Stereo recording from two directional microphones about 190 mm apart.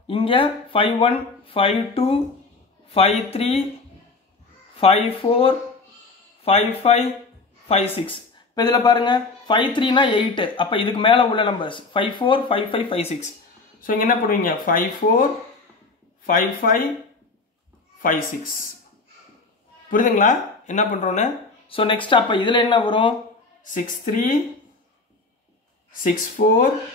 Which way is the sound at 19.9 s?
45° left (ahead or behind).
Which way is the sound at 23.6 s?
45° left (ahead or behind).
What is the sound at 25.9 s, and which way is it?
Speech, 45° left (ahead or behind).